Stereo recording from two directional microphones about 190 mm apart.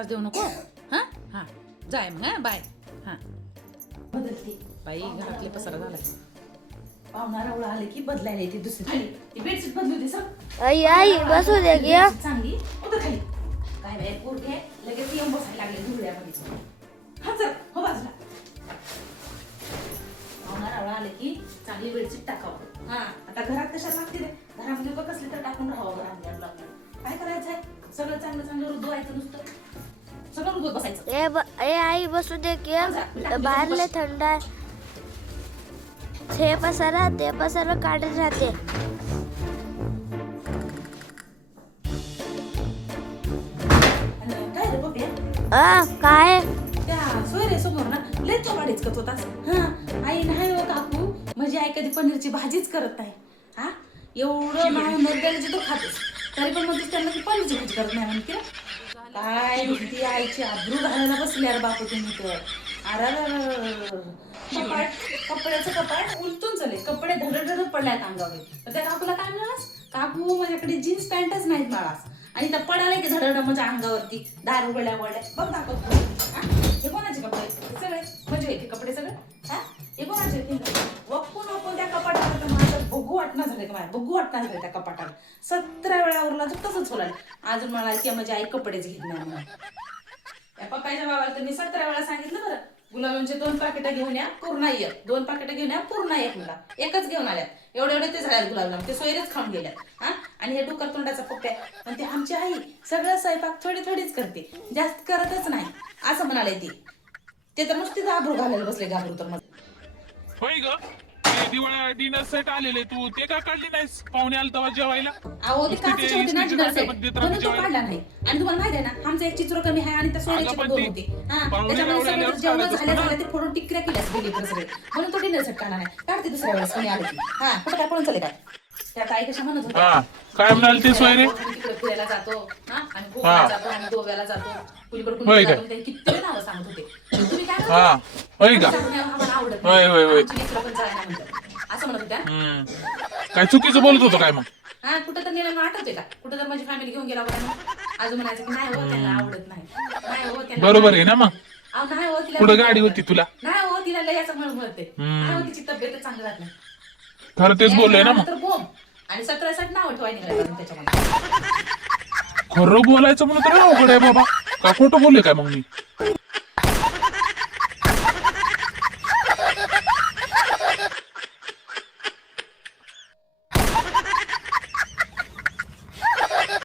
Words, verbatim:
देऊ नको हां हां जाय मग हां बाय हां बदलते बाई घरातले पसारा झालाय पाहुणारा उळा आले की बदलायला येते दुसरी खाली ती बेडशीट बदलू दे सर आई आई बसू दे गया चांगली उतर खाली काय बाई पोरगे लगेच येऊन बसायला लागले धुळ्यामध्ये हां चल हो बाजूला पाहुणारा उळा आले की चांगली बेडशीट टाकावं हां आता घरात कशा लागते रे घरामध्ये बघ कसली तर टाकून राहावं घरामध्ये आपलं काय करायचंय सगळं चांगलं चांगलं रुदवायचं नुसतं सगळं रुदवत बसायचं ए ए आई बसू दे की बाहेरले थंड हे पसारा ते पसारा काढत राहते काय रे बघे आ काय त्या सोयरे समोर ना लय थोबाडीच करत होतास हां आई नाही हो काकू म्हणजे आई कधी पनीरची भाजीच करत नाही हा एवढं नाही नरड्याला तो खातेस तरी पण म्हणतेस त्यांना की पनीरची भाजी करत नाही म्हणते काय ती आईची आब्रू घालायला बसली यार बापू तुम्ही तर अरे कपाट कपड्याचं कपाट उलटून चाले कपडे धडधड पडल्यात अंगावर तर त्या काकूला काय म्हणालास काकू माझ्याकडे जीन्स पॅन्टच नाहीत बाळास आणि त्या पडाले की धडधड माझ्या अंगावरती दार उघड्या उघड्या बघ दाखव हे कोणाचे कपडे सगळे म्हणजे ते कपडे सगळे हा हे कोणाचे वकून वकून त्या कपाटावर माझं बघू वाटणं झालं का माझ्या बघू वाटणं झालं त्या कपाटावर सतरा वेळा उरला तर तसंच होणार अजून मला की माझी आई कपडेच घेत नाही म्हणून त्या पप्पाच्या बाबाला तर मी सतरा वेळा सांगितलं बरं गुलाबांचे दोन पाकिटं घेऊन या पूर्ण एक दोन पाकिटं घेऊन या पूर्ण एक मुला एकच घेऊन आल्यात एवढे एवढे ते झाल्यात गुलाबजाम ते सोयरेच खाऊन गेल्यात हा आणि हे डुकर तोंडाचा पप्प्या पण ते आमची आई सगळं स्वयंपाक थोडी थोडीच करते जास्त करतच नाही असं म्हणाले ती ते तर नुसती घाबरू घालायला बसले घाबरू तर होय ग दिवाळी डिनर सेट आलेले तू ते का काढली नाहीस पाहुणे आले तेव्हा जेवायला अहो ते काचेचे होते ना डिनर सेट म्हणून तो काढला नाही आणि तुम्हाला माहिती आहे ना आमचा एक चित्र कमी आहे आणि त्या सोयऱ्याचे पण दोन होते हा त्याच्यामुळे सगळं जेवण झालं झालं ते फोडून टिकऱ्या केल्यास गेली तर सगळे म्हणून तो डिनर सेट काढला नाही काढते दुसऱ्या वेळेस कोणी आले की हा कुठं काय पळून चालले काय त्या ताई कशा म्हणत होत्या काय म्हणाल ते सोयरे तिकडे फिरायला जातो हा आणि गोव्याला जातो आणि गोव्याला जातो कुणीकडे कुणी जातो ते किती नाव सांगत होते तुम्ही काय हा होय का आम्हाला आवडत होय होय होय पण जायला म्हणतात असं म्हणत होत्या काय चुकीचं बोलत होतं काय मग हा कुठं तर नेलं आठवते का कुठं तर माझी फॅमिली घेऊन गेला बघा अजून म्हणायचं की नाही हो त्यांना आवडत नाही नाही हो त्यांना बरोबर आहे ना मग अहो नाही हो तिला कुठं गाडी होती तुला नाही हो तिला लय असं म्हणत होते नाही हो तिची तब्येत चांगली राहत नाही खरं तेच बोललोय ना मग आणि सतरा साठ नाव ठेवाय निघाला त्याच्यामध्ये खरं बोलायचं म्हणून तर अवघड आहे बाबा का खोटं बोलले काय मग मी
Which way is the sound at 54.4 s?
Centre (ahead or behind).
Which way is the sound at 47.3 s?
15° left (ahead or behind).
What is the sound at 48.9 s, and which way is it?
A woman's voice, 15° left (ahead or behind).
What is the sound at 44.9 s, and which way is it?
Music, centre (ahead or behind).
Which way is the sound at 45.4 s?
10° right (ahead or behind).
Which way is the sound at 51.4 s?
15° left (ahead or behind).